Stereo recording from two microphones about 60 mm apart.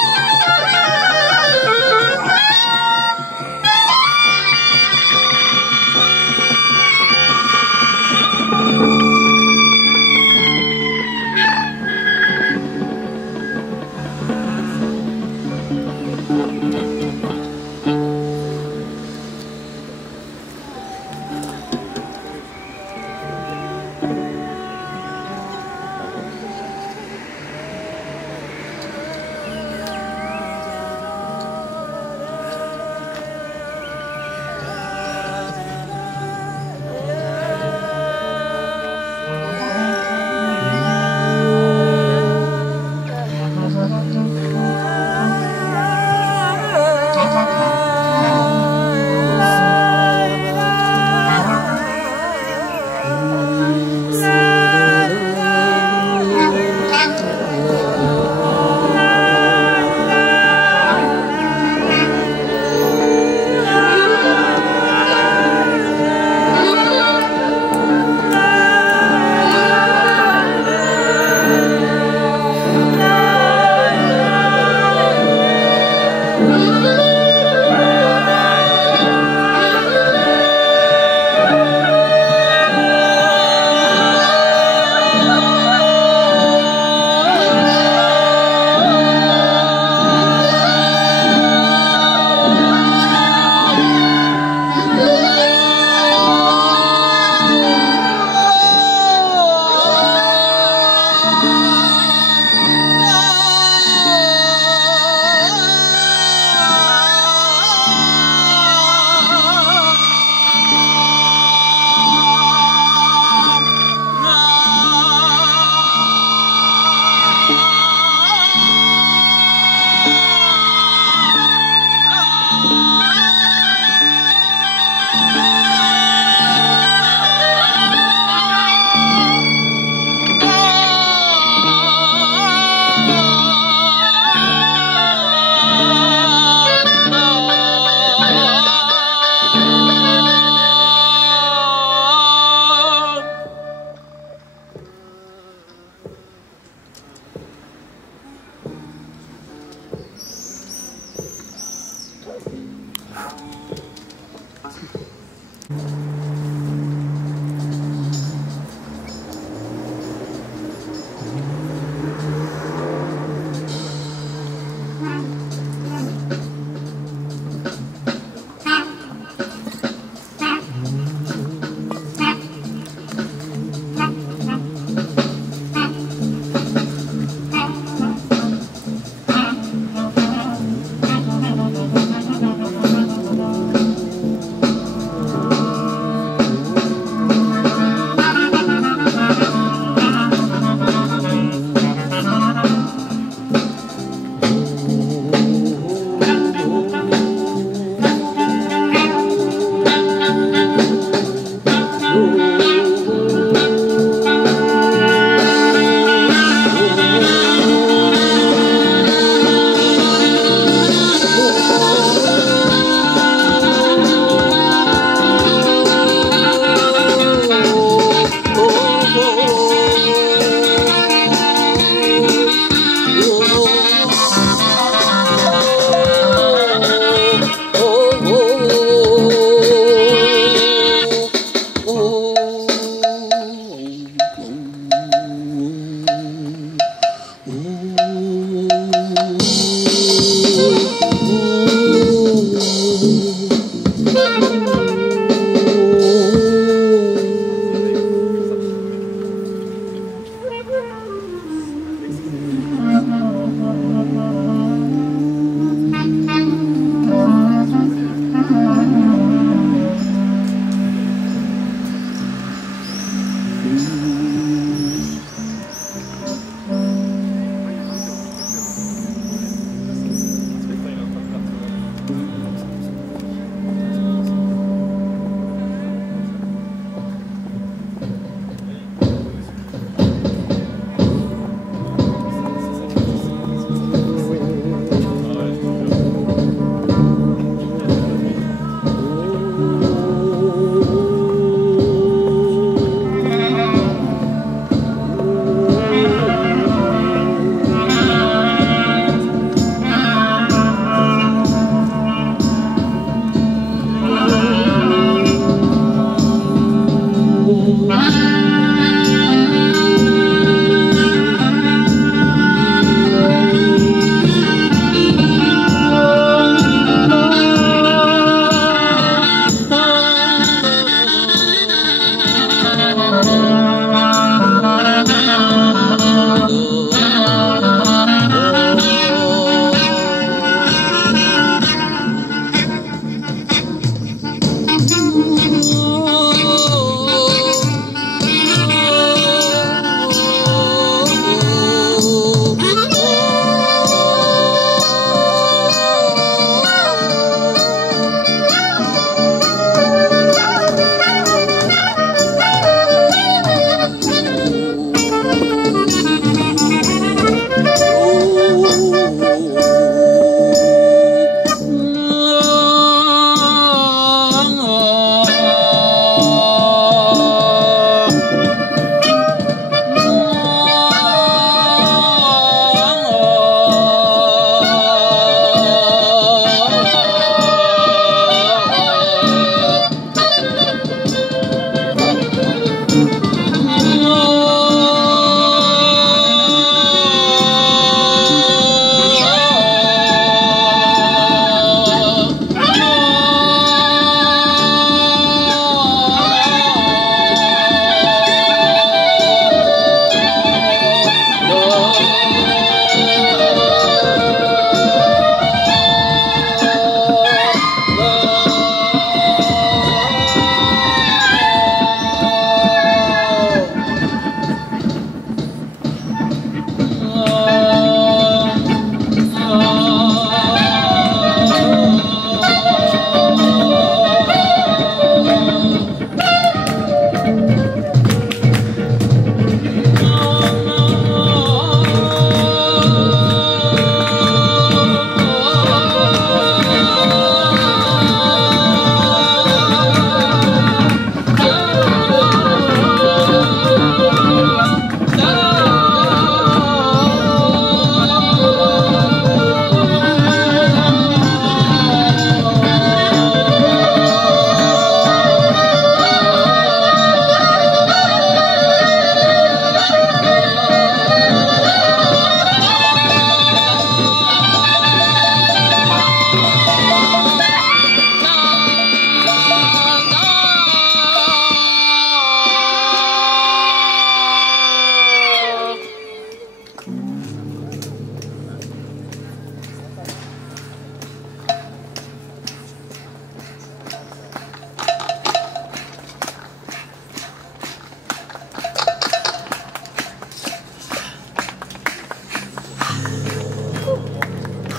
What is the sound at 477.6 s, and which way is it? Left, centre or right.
Vehicle, right.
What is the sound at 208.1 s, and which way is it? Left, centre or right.
Music, left.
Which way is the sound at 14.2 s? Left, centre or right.
Left.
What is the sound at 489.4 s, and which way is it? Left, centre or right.
Music, right.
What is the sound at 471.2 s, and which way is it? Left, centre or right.
Music, left.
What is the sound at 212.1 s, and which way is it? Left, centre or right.
Music, left.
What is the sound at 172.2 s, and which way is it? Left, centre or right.
Music, centre.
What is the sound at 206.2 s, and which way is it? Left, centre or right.
Music, left.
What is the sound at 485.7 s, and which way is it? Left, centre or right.
Clip-clop, right.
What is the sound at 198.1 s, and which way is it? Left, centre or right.
Music, centre.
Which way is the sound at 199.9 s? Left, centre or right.
Centre.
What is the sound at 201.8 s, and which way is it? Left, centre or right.
Music, centre.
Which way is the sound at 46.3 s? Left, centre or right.
Right.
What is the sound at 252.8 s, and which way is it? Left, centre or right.
Music, right.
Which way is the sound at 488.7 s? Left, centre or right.
Left.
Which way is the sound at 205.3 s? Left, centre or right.
Left.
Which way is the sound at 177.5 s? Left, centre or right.
Left.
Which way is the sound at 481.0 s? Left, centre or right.
Right.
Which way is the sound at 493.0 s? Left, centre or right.
Right.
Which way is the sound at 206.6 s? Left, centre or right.
Left.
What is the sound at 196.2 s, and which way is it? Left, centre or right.
Music, centre.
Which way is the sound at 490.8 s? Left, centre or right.
Right.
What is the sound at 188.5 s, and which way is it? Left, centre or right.
Music, left.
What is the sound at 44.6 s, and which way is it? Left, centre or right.
Music, left.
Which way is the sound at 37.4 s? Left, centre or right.
Centre.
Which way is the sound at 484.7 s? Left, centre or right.
Left.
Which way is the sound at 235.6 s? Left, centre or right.
Centre.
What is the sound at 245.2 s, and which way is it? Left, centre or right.
Music, right.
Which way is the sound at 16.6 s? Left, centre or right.
Centre.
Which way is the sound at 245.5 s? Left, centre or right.
Centre.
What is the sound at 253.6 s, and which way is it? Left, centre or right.
Music, centre.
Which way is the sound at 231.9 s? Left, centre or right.
Centre.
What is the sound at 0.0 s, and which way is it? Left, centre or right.
Bagpipes, left.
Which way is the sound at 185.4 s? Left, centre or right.
Left.